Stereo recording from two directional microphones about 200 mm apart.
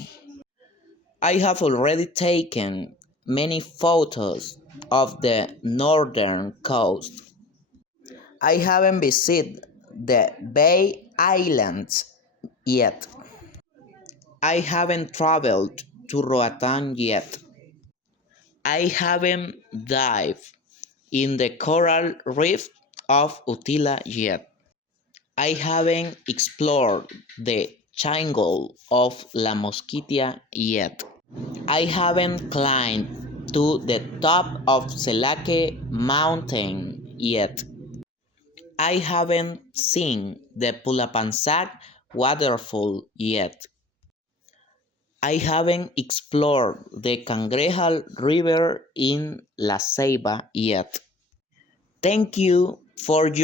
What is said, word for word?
I have already taken many photos of the northern coast. I haven't visited the Bay Islands yet. I haven't traveled to Roatán yet. I haven't dived in the coral reef of Utila yet. I haven't explored the jungle of La Mosquitia yet. I haven't climbed to the top of Selake mountain yet. I haven't seen the Pulapanzac waterfall yet. I haven't explored the Cangrejal River in La Ceiba yet. Thank you for your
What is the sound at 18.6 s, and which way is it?
Speech, 40° left (ahead or behind).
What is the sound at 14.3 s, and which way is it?
Speech, 35° left (ahead or behind).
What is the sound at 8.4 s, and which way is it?
Speech, 45° left (ahead or behind).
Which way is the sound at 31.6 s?
25° left (ahead or behind).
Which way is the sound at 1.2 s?
30° left (ahead or behind).